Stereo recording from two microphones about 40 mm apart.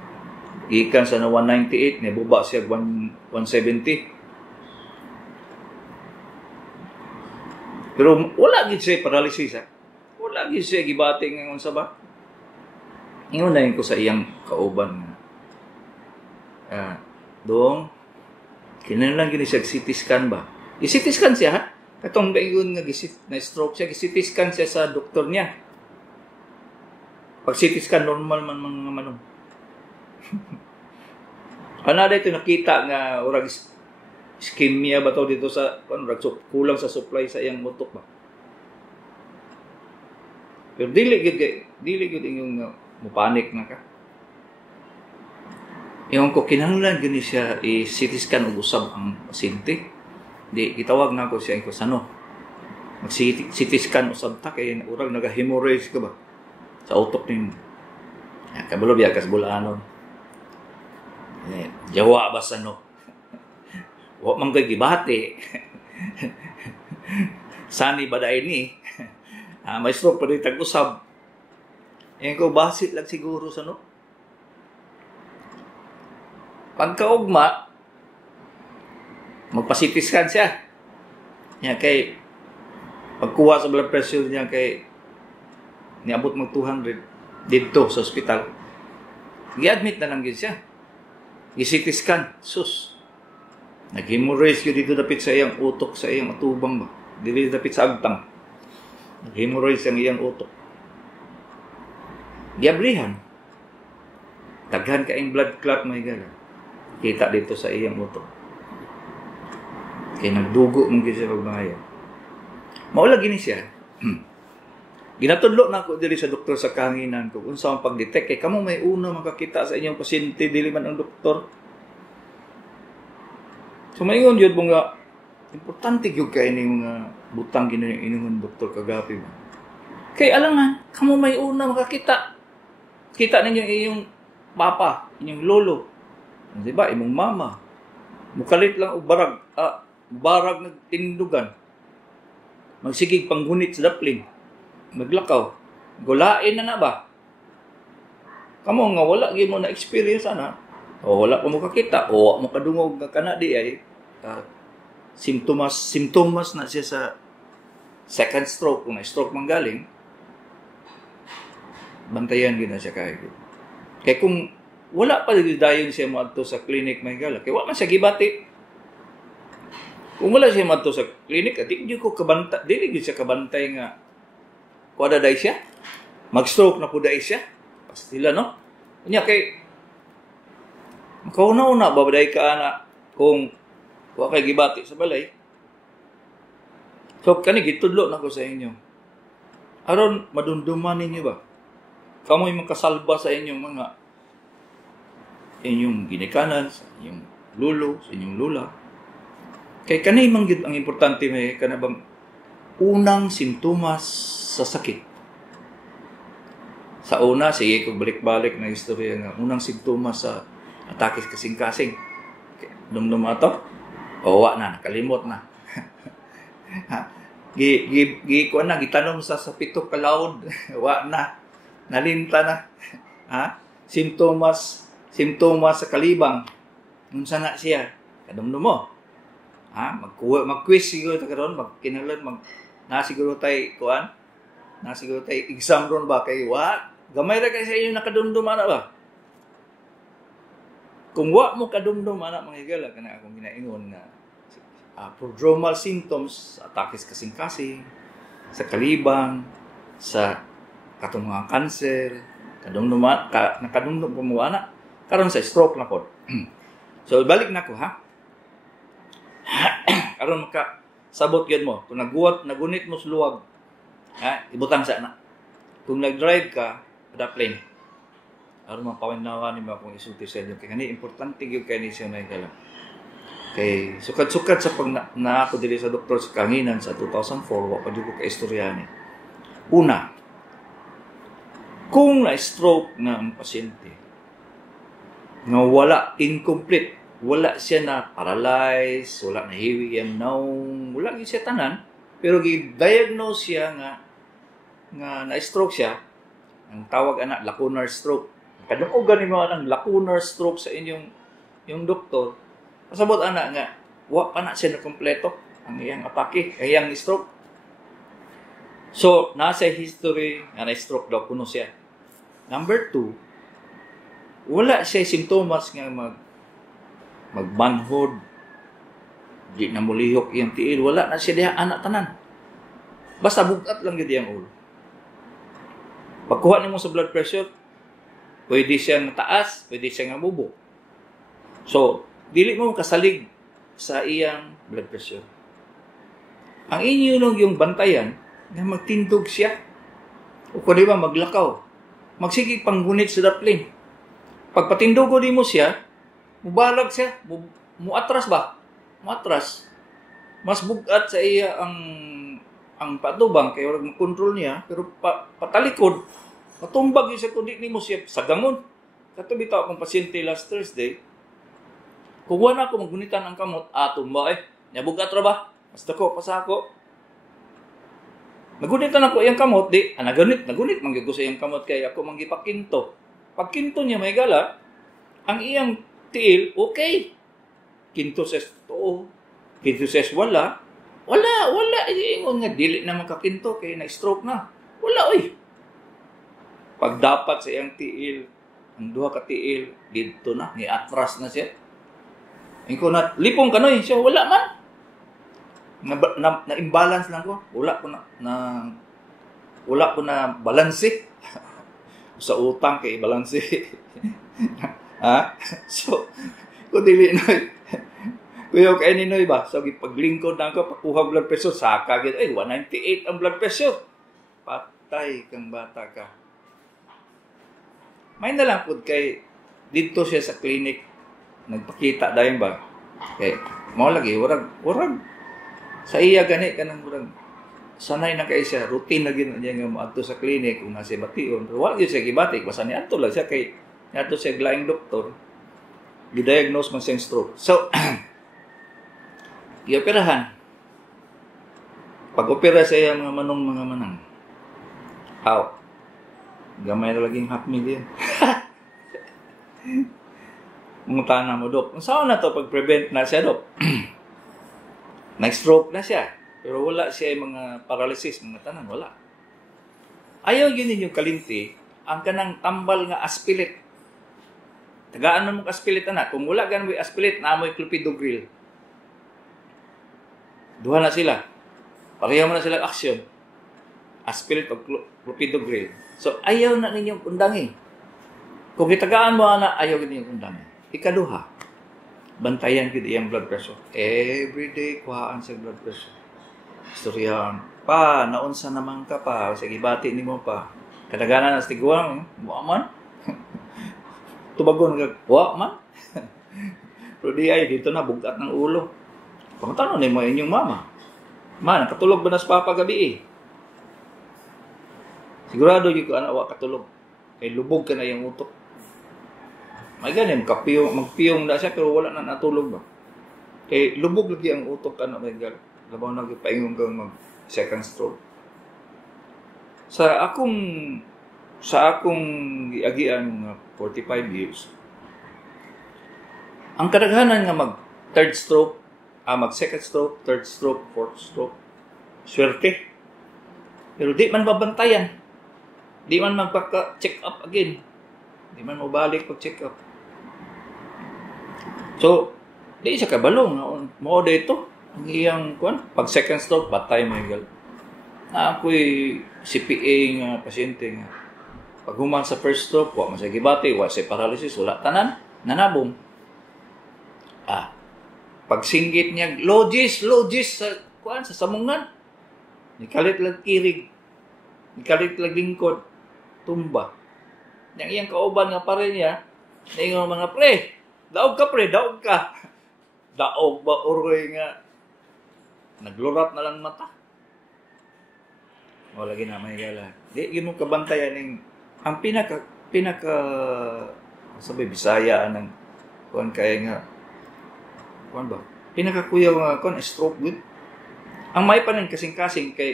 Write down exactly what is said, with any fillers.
Ikan sa na one ninety-eight, nabuba siya one seventy. Pero wala gid siya paralysis ha. Wala gid siya gibati nga unsa ba? Ingon na ko sa iyang kauban. Ah, dong kinahanglan gini siya C T scan ba? I-C T scan siya ha. Katong gayon nga gisit na stroke siya, i-C T scan siya sa doktor niya. Pag C T scan normal man mga manong. Ana dito nakita nga urag ischemia ba to dito sa ano rag kulang sa supply sa iyang motok ba. Pero dili gid dili gid yung uh, mo panic na ka. Yung ko kinahanglan gani siya i-C T scan ug usab ang pasyente. Di gitawag na ko siya ko sano. Mag-C T scan usab ta kay urag naga-hemorrhage ka ba sa utok nimo. Ya kabalo biya kas bulanon. Eh, Jawa ba sano? Wa man kay gibati. Sani baday ni. Ah, may stroke pa rin tag-usab. Yan ko, basit lang siguro sa no? Pagkaugma, magpa-C T scan siya. Yan kay, pagkuha sa blood pressure niya kay, niabot mag two hundred dito sa ospital. I-admit na lang yun siya. I-C T scan. Sus. Nag-hemorrhage yun dito dapit sa iyang utok, sa iyang atubang ba? Dito dapit sa agtang. Nag-hemorrhage ang iyang utok. Diablihan. Taghan ka yung blood clot may gala. Kita dito sa iyang utok. Kaya nagdugo mong gisa pagbahaya. Maula gini siya. Ginatudlo na ako dili sa doktor sa kahanginan ko. Kung saan pag-detect, kaya kamo may una makakita sa inyong pasyente, dili man ang doktor. So mayon yun mga importante yung kayo na yung uh, butang ginayong inuhon doktor kagapi ba. Kaya alam nga, kamo may una makakita. Kita ninyo iyong papa, inyong lolo. Diba? Imong mama. Mukalit lang o barag. Ah, barag nagtindugan. Magsigig panggunit sa dapling. Maglakaw. Gulain na na ba? Kamo nga wala gyud mo na experience ana. O wala pa mo kakita o mo kadungog nga kana di ay uh, simptomas simptomas na siya sa second stroke kung na stroke manggaling. Bantayan gyud na siya kay. Kay kung wala pa gyud dayon siya moadto sa clinic may gala. Kay wa man siya gibati. Kung wala siya moadto sa clinic, di gyud ko kabanta, dili gyud siya kabantay nga Kung ada day siya, mag-stroke na po day siya, pastila, no? Kanya kay, makauna-una, babaday ka na, kung wala kay gibati sa balay. So, kani, gitudlo na ko sa inyo. Aron, madunduman ninyo ba? Kamo'y makasalba sa inyong mga, inyong ginikanan, sa inyong lulo, sa inyong lula. Kay kanay manggid ang importante may kanabang unang sintomas sa sakit. Sa una, sige, kung balik-balik na istorya nga, unang sintomas sa atake kasing-kasing. Nung ato, owa na, nakalimot na. gi, gi, gi, kuha na, gitanong sa sa pitok kalaod, owa na, nalimta na. Ha? Sintomas, sintomas sa kalibang. Nung sana siya, kadumdum mo. Ha? Mag-quiz mag siguro ito karoon, mag-kinalan, mag, na siguro tayo, kuhan, na siguro tayo, exam ron ba kayo, what? Gamay na kayo sa inyo nakadumdum, ana ba? Kung wa mo kadumdum, ana, mga higala, ka na akong ginaingon nga, uh, prodromal symptoms, atakes kasing-kasing, sa kalibang, sa katong mga cancer, kadumdum, ka, nakadumdum po mo, ana, karon sa stroke na po. So, balik na ko, ha? Karon maka sabot yun mo. Kung naguwat, nagunit mo sa luwag, ha? Ibutang sa na. Kung nag-drive ka, pada plane. Karon mapawinawa ni mga kung isulti sa inyo. Kaya ni, importante yung kaya ni siya na yung kay sukat-sukat sa pag na, na ako dili sa doktor sa kanginan sa two thousand four, wapa di ko ka-istorya ni. Una, kung na-stroke na ang pasyente, nga wala, incomplete, wala siya na paralyzed, wala na hiwi yung naong, wala siya tanan, pero gi-diagnose siya nga, nga na-stroke siya, ang tawag anak, lacunar stroke. Kaduogan ni mga ng lacunar stroke sa inyong yung doktor, pasabot anak nga, wala pa na siya na kompleto, ang iyang atake, ang iyang stroke. So, nasa history, nga na-stroke daw, kuno siya. Number two, wala siya simptomas nga mag magbanhod, di na mulihok yung tiil, wala na siya diha anak tanan. Basta bugat lang yun ang ulo. Pagkuha niyo sa blood pressure, pwede siyang taas, pwede siyang mabubo. So, dili mo kasalig sa iyang blood pressure. Ang inyo nung yung bantayan, na magtindog siya. O kung di ba, maglakaw. Magsigig panggunit sa daplin. Pagpatindogo di mo siya, mubalag siya, mu, muatras ba? Muatras. Mas bugat sa iya ang ang patubang, kaya walang kontrol niya, pero pa, patalikod, matumbag yun siya, kundi ni mo siya sa gangon. Katubi tao akong pasyente last Thursday, kuha na ako magunitan ang kamot, ah, tumba eh, nabugat ra ba? Basta ko, pasa ako. Nagunitan ako iyang kamot, di, ah, nagunit, nagunit, manggagawa sa iyang kamot, kaya ako manggipakinto. Pag kinto niya may gala, ang iyang tiil, okay. Kinto says, oo. Kinto says, wala. Wala, wala. Ingon nga, dili na makakinto, kaya na-stroke na. Wala, oy. Pag dapat sa iyang tiil, ang duha ka tiil, dito na, ni-atras na siya. Ingon na, lipong ka noy, siya, wala man. Na-imbalance na, na, na lang ko. Wala ko na, na wala ko na balanse. Sa utang kay balanse. Ha? So, kung dili na, kuya kay ninoy ba? So, paglingkod na ako, pakuha blood pressure, saka, ay, one ninety-eight ang blood pressure. Patay kang bata ka. May na lang po kay, dito siya sa clinic, nagpakita dahil ba? Kay, mau lagi, warag, warag. Sa iya gani ka ng warag. Sanay na kayo siya, routine na gina niya nga ato sa clinic, kung nasa bation. Pero wala yun siya kibatik, basta niya ato lang siya kay, ato siya glaing doktor, i-diagnose man siyang stroke. So, i-operahan. Pag-opera sa iya mga manong mga manang. How? Gamay na laging half million. Mungutan na mo, Dok. Saan na to pag-prevent na siya, Dok? Nag-stroke na siya. Pero wala siya yung mga paralysis, mga tanan, wala. Ayaw yun yung kalimti, ang kanang tambal nga aspilit. Tagaan mo aspilit na. Kung wala ganun may aspilit, naamoy clopidogrel. Duha na sila. Pareho mo na silang aksyon. Aspilit o clopidogrel. So, ayaw na ninyong undangin. Kung itagaan mo na, ayaw ninyong undangin. Ikaduha, bantayan kita yung blood pressure. Every day, kuhaan sa blood pressure. Istoryahan, pa, naunsa naman ka pa, sige, bati ni mo pa. Kadaganan na stiguan, wa man. Tubagon ka, wa man. Pero di ay, dito na, bugat ng ulo. Pangtanong ni mo inyong mama. Man, katulog ba na sa papa gabi eh? Sigurado yung ka, anak, wa katulog. Kaya lubog ka na yung utok. May ganin, magpiyong na siya, pero wala na natulog ba? Kaya lubog lagi ang utok ka na may galing. Labaw na paingong kang mag-second stroke. Sa akong sa akong giagian mga forty-five years, ang kadaghanan nga mag-third stroke, ah, mag-second stroke, third stroke, fourth stroke, swerte. Pero di man mabantayan. Di man magpaka-check up again. Di man mabalik pag-check up. So, di siya kabalong. Mo dito. Ang iyang, kuwan, pag second stroke, patay mo yung gal. Na ako'y C P A nga, pasyente nga. Pag human sa first stroke, wala masaya gibati, wala sa paralysis, wala tanan, nanabong. Ah, pag singgit niya, logis, logis, sa, kuwan, sa samungan. Nikalit lang kirig. Nikalit lang lingkod. Tumba. Yang iyang kauban nga pa rin niya, naingon mga pre, daog ka pre, daog ka. Daog ba, uroy nga. Naglurat na lang mata. O, lagi na, may gala. Di, yun mo kabantayan ng, ang pinaka, pinaka, sabi, Bisaya ng, kuhan kaya nga, kuhan ba? Pinaka kuya nga, kuhan, stroke good. Ang may pa rin kasing-kasing kay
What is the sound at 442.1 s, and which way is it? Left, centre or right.
Speech, centre.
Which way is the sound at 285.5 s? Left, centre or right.
Centre.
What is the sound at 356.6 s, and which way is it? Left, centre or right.
A man's voice, centre.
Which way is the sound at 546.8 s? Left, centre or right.
Left.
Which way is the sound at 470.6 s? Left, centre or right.
Centre.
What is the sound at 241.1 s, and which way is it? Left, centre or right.
A man's voice, centre.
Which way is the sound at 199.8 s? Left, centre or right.
Centre.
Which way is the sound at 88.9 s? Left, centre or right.
Centre.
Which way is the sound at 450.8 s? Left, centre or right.
Centre.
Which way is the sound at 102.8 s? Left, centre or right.
Centre.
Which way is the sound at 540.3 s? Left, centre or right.
Centre.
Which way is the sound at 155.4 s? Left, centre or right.
Centre.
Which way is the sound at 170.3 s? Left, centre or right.
Centre.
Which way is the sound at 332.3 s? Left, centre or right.
Centre.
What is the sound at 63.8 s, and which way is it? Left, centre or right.
Speech, centre.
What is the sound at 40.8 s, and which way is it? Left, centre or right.
A man's voice, centre.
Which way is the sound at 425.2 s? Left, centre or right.
Centre.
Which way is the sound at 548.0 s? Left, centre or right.
Centre.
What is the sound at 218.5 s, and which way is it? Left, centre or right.
A man's voice, centre.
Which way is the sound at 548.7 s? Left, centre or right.
Left.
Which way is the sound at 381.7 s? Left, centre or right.
Centre.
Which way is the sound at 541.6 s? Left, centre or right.
Centre.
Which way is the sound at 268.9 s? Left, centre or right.
Centre.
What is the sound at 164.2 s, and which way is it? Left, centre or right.
Speech, centre.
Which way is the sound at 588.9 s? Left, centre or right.
Centre.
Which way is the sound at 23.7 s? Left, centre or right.
Centre.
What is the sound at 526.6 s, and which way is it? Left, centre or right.
Speech, centre.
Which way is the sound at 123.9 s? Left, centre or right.
Left.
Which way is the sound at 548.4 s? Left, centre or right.
Centre.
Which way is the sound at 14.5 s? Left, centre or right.
Left.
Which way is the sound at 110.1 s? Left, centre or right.
Centre.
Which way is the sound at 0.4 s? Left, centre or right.
Left.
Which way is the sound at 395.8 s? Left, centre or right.
Centre.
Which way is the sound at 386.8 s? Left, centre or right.
Centre.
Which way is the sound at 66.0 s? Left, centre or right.
Centre.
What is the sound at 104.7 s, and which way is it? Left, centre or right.
Speech, left.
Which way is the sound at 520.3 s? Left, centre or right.
Centre.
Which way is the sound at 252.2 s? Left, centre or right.
Centre.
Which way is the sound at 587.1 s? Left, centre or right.
Centre.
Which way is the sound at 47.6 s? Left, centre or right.
Centre.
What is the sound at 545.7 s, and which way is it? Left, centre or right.
Speech, centre.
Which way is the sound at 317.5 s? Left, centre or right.
Centre.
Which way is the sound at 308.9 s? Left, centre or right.
Centre.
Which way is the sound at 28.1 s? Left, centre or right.
Centre.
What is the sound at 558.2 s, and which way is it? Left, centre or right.
Speech, centre.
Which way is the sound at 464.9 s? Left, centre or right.
Centre.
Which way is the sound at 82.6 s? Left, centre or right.
Centre.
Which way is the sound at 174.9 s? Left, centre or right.
Centre.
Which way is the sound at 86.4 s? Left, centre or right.
Centre.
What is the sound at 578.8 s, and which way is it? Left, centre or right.
A man's voice, centre.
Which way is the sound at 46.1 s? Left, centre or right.
Left.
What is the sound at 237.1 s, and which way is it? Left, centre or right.
A man's voice, centre.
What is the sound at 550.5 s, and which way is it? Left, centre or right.
Speech, centre.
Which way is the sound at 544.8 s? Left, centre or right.
Left.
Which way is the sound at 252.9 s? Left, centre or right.
Centre.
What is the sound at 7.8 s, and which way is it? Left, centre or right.
A man's voice, centre.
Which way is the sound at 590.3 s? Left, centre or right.
Centre.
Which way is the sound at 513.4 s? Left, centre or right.
Centre.